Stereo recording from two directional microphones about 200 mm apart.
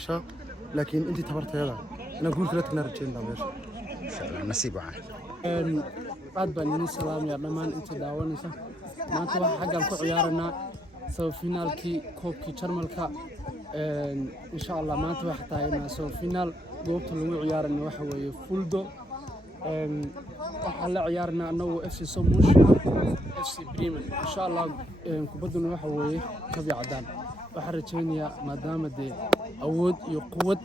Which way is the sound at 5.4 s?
30° right (ahead or behind).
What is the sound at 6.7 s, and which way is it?
Speech, 25° left (ahead or behind).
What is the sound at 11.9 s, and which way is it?
A man's voice, 25° right (ahead or behind).